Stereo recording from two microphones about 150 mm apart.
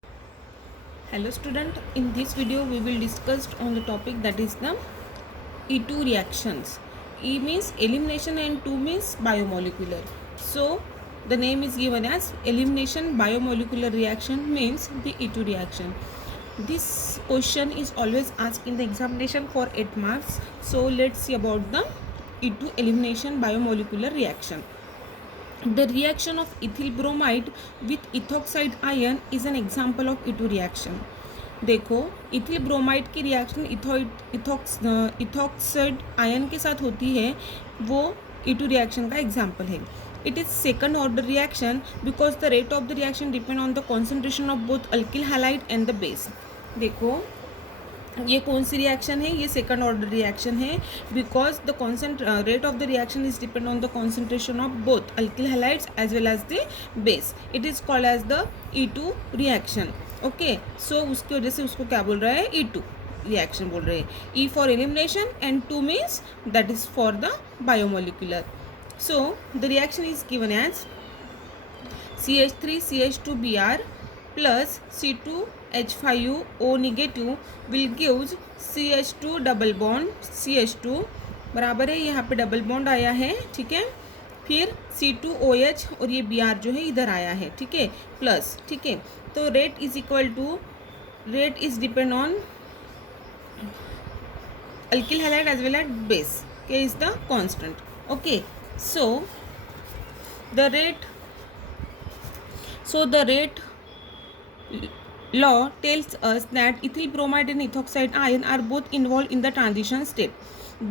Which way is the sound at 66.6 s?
45° left (ahead or behind).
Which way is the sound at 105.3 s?
45° left (ahead or behind).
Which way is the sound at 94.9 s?
50° left (ahead or behind).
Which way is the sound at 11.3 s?
50° left (ahead or behind).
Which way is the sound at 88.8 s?
55° left (ahead or behind).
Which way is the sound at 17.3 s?
45° left (ahead or behind).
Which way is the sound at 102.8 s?
40° left (ahead or behind).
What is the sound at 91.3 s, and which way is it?
A woman's voice, 50° left (ahead or behind).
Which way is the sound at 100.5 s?
50° left (ahead or behind).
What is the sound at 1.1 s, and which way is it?
A woman's voice, 50° left (ahead or behind).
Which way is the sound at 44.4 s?
45° left (ahead or behind).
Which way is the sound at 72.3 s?
50° left (ahead or behind).